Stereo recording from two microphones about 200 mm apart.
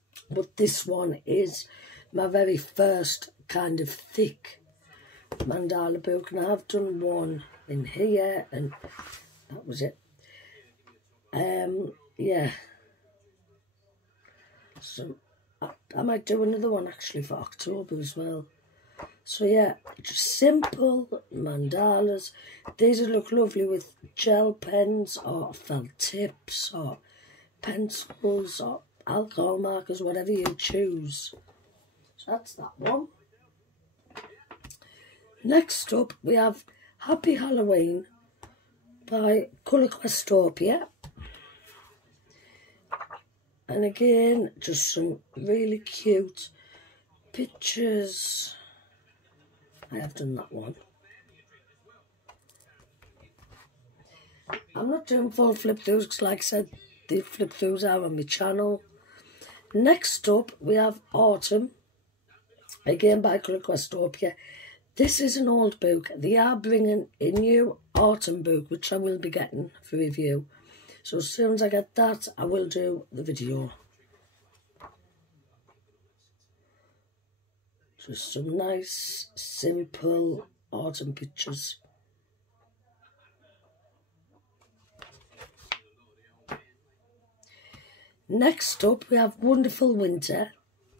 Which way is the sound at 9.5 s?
55° left (ahead or behind).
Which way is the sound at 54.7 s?
50° left (ahead or behind).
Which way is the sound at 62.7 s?
55° left (ahead or behind).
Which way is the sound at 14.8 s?
50° left (ahead or behind).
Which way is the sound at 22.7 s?
50° left (ahead or behind).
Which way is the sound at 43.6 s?
50° left (ahead or behind).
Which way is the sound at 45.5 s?
50° left (ahead or behind).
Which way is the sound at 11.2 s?
50° left (ahead or behind).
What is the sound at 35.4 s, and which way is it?
Speech, 55° left (ahead or behind).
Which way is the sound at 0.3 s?
55° left (ahead or behind).